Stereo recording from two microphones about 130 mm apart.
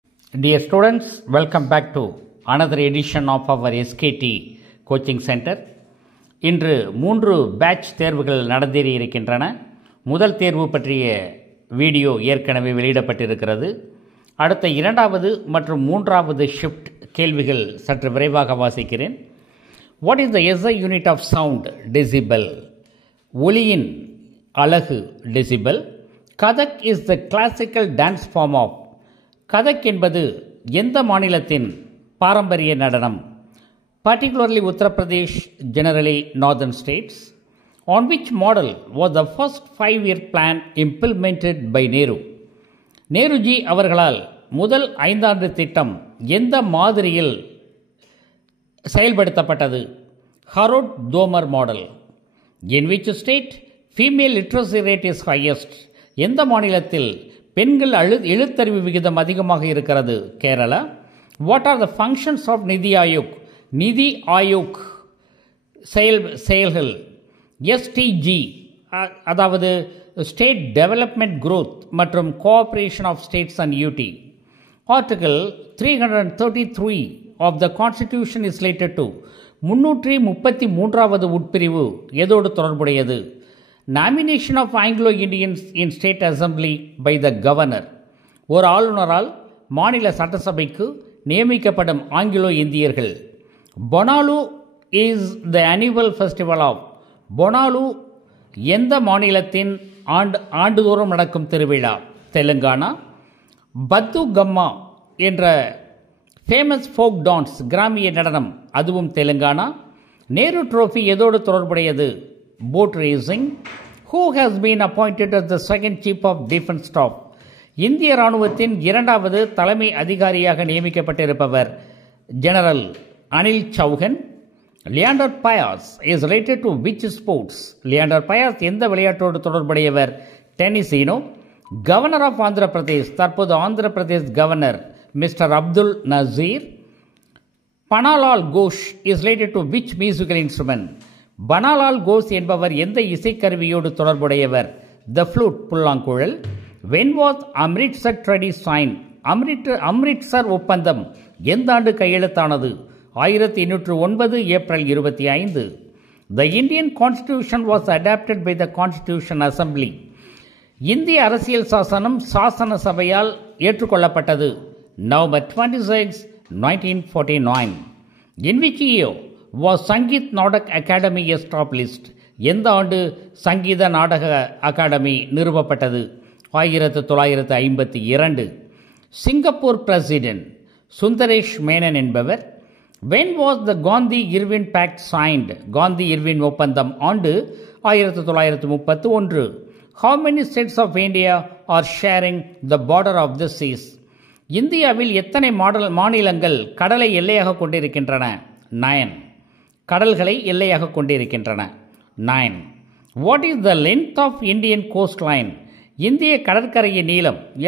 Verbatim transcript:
Dear students, welcome back to another edition of our S K T coaching center. இன்று மூன்று batch தேர்வுகள் நடந்தேறி இருக்கின்றன. முதல் தேர்வு பற்றிய வீடியோ ஏற்கனவே வெளியிடப்பட்டிருக்கிறது. அடுத்த இரண்டாவது மற்றும் மூன்றாவது ஷிஃப்ட் கேள்விகள் சற்று விரைவாக வாசிக்கிறேன். What is the S I unit of sound? Decibel. ஒலியின் அலகு decibel. Kathak is the classical dance form of. Kathak என்பது எந்த மாநிலத்தின் பாரம்பரிய நடனம்? Particularly Uttar Pradesh, generally northern states. On which model was the first five-year plan implemented by Nehru? Nehruji அவர்களால் முதல் ஐந்தாண்டு திட்டம் எந்த மாதிரியில் செயல்படுத்தப்பட்டது? ஹரோட் Tomar model. In which state female literacy rate is highest? எந்த மாநிலத்தில் பெண்கள் அழு எழுத்தறிவு விகிதம் அதிகமாக இருக்கிறது? Kerala. What are the functions of நிதி ஆயோக்? நிதி ஆயோக் செயல் செயல்கள் எஸ்டிஜி, அதாவது ஸ்டேட் டெவலப்மெண்ட் குரோத் மற்றும் cooperation of states and யூடி. Article three hundred thirty three of the constitution is related to. முன்னூற்றி முப்பத்தி மூன்றாவது உட்பிரிவு எதோடு தொடர்புடையது? Nomination of Anglo Indians in state assembly by the governor. ஒரு ஆளுநரால் மாநில சட்டசபைக்கு நியமிக்கப்படும் ஆங்கிலோ இந்தியர்கள். Bonalu is the annual festival of. Bonalu எந்த மாநிலத்தின் ஆண்டு ஆண்டுதோறும் நடக்கும் திருவிழா? தெலுங்கானா. பத்து கம்மா என்ற ஃபேமஸ் ஃபோக் டான்ஸ் கிராமிய நடனம், அதுவும் தெலுங்கானா. நேரு ட்ரோஃபி எதோடு தொடர்புடையது? Boat racing. Who has been appointed as the second chief of defense staff? இந்திய இராணுவத்தின் இரண்டாவது தலைமை அதிகாரியாக நியமிக்கப்பட்டிருப்பவர் general Anil Chauhan. Leander bias is related to which sports? Leander bias எந்த விளையாட்டோடு தொடர்புடையவர்? டென்னிஸினோ. கவர்னர் ஆஃப் ஆந்திர பிரதேஷ், தற்போது Andhra Pradesh governor mister Abdul Nazeer. பனாலால் Ghosh is related to which musical instrument? பனாலால் Ghosh என்பவர் எந்த இசைக்கருவியோடு தொடர்புடையவர்? த ஃப்ளூட், புல்லாங்குழல். When was Amritsar ட்ரெடி sign? Amrit Amritsar ஒப்பந்தம் எந்த ஆண்டு கையெழுத்தானது? ஆயிரத்தி எண்ணூற்று ஒன்பது ஏப்ரல் இருபத்தி ஐந்து. The Indian constitution was adapted by the constitution assembly. இந்திய அரசியல் சாசனம் சாசன சபையால் ஏற்றுக்கொள்ளப்பட்டது November twenty six nineteen forty nine. In which year was Sangeet நாடக் academy established? எந்த ஆண்டு சங்கீத நாடக அகாடமி நிறுவப்பட்டது? ஆயிரத்து தொள்ளாயிரத்து ஐம்பத்தி இரண்டு. சிங்கப்பூர் பிரசிடென்ட் சுந்தரேஷ் மேனன் என்பவர். when was the Gandhi Irwin pact signed? Gandhi Irwin ஒப்பந்தம் ஆண்டு ஆயிரத்து தொள்ளாயிரத்து முப்பத்தி ஒன்று. how many states of India are sharing the border of the seas? இந்தியாவில் எத்தனை மாடல் மாநிலங்கள் கடலை எல்லையாக கொண்டிருக்கின்றன? நயன். கடல்களை எல்லையாக கொண்டிருக்கின்றன. Nine. What is the length of Indian cost line? இந்திய கடற்கரையின் நீளம்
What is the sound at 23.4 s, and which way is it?
A man's voice, 30° right (ahead or behind).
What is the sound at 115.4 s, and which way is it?
Speech, 25° right (ahead or behind).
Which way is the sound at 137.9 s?
30° right (ahead or behind).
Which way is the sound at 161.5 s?
25° right (ahead or behind).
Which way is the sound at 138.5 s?
30° right (ahead or behind).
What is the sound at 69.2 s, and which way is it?
A man's voice, 30° right (ahead or behind).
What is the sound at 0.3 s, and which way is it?
A man's voice, 20° right (ahead or behind).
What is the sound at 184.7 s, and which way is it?
A woman's voice, 25° right (ahead or behind).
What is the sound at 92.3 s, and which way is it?
Speech, 35° right (ahead or behind).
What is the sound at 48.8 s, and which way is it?
A man's voice, 35° right (ahead or behind).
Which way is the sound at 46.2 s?
30° right (ahead or behind).